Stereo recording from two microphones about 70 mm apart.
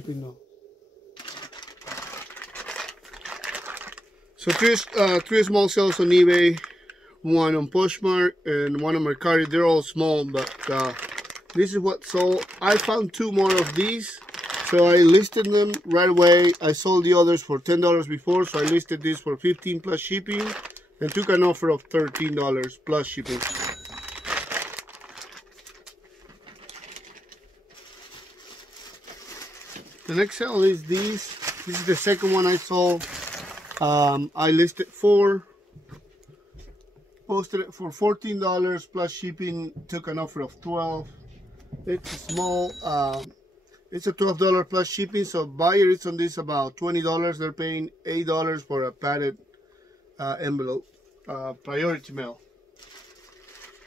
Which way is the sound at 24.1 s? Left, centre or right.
Centre.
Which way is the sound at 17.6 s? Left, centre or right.
Right.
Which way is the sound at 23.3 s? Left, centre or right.
Right.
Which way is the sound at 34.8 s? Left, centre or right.
Right.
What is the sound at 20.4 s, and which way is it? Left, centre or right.
Speech, centre.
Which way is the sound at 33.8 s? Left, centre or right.
Right.